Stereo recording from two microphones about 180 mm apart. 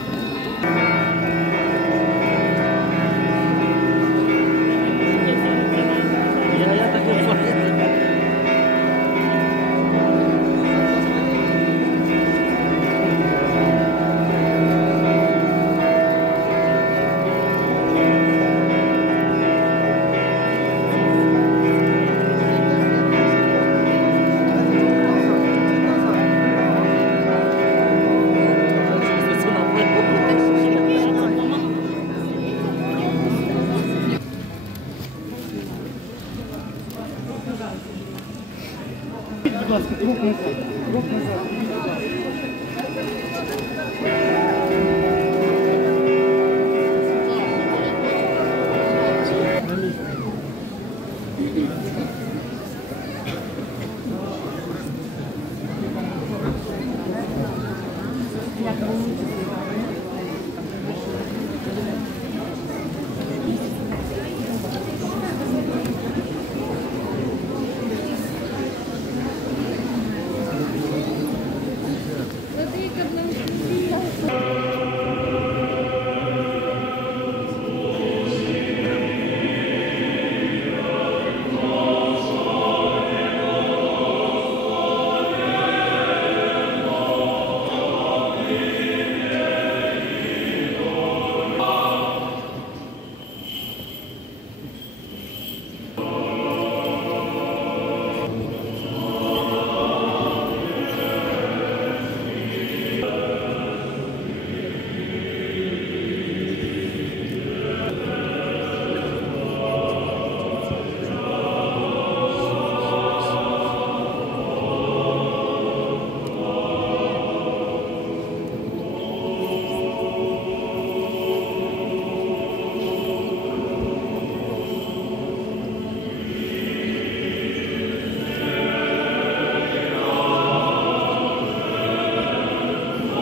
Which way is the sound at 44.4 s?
50° right (ahead or behind).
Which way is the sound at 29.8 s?
55° right (ahead or behind).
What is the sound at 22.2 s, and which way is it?
Music, 45° right (ahead or behind).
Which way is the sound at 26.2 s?
50° right (ahead or behind).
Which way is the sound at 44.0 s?
50° right (ahead or behind).